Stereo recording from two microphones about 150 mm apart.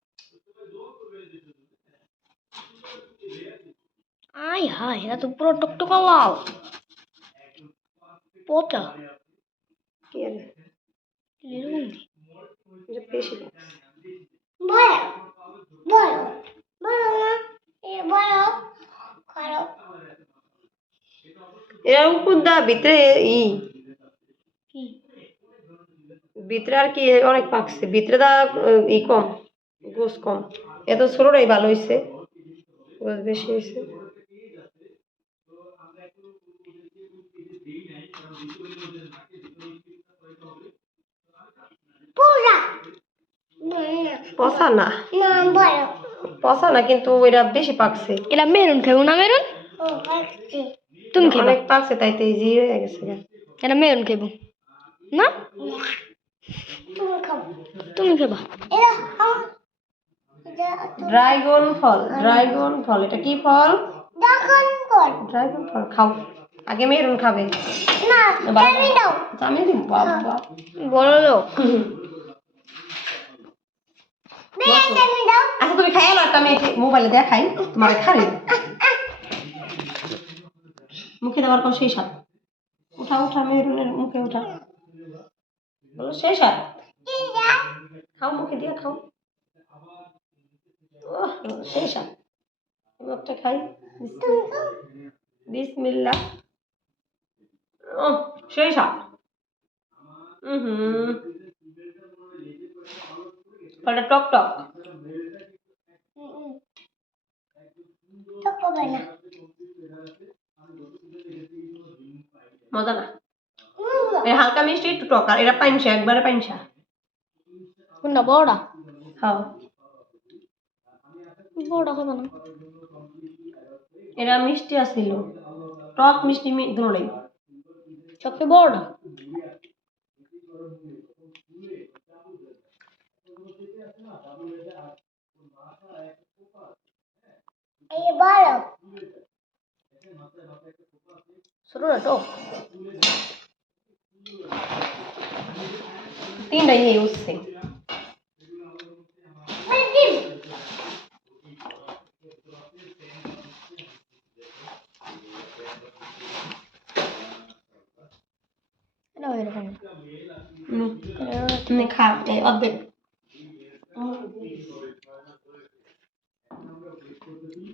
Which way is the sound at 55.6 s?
15° right (ahead or behind).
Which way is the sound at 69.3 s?
30° left (ahead or behind).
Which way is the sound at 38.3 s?
10° right (ahead or behind).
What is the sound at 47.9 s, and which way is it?
A woman's voice, centre (ahead or behind).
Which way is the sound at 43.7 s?
55° right (ahead or behind).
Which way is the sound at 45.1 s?
50° right (ahead or behind).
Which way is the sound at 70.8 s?
5° left (ahead or behind).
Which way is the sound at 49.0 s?
Centre (ahead or behind).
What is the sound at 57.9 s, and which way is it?
A woman's voice, 5° right (ahead or behind).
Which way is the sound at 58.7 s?
40° right (ahead or behind).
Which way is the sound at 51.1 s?
10° right (ahead or behind).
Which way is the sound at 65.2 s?
15° left (ahead or behind).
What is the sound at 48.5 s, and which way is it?
A woman's voice, 15° right (ahead or behind).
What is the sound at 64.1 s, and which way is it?
A child's voice, 25° right (ahead or behind).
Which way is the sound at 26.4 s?
10° right (ahead or behind).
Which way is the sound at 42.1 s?
35° right (ahead or behind).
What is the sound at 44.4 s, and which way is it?
A woman's voice, 5° right (ahead or behind).